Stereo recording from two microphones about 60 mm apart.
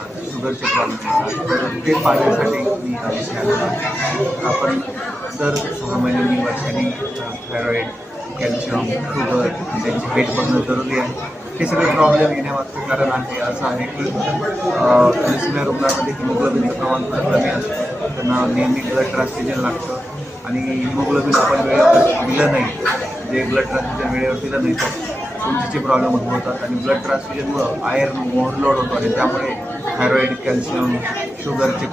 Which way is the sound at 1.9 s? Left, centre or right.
Centre.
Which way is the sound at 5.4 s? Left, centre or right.
Centre.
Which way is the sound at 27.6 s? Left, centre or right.
Centre.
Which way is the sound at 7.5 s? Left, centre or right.
Centre.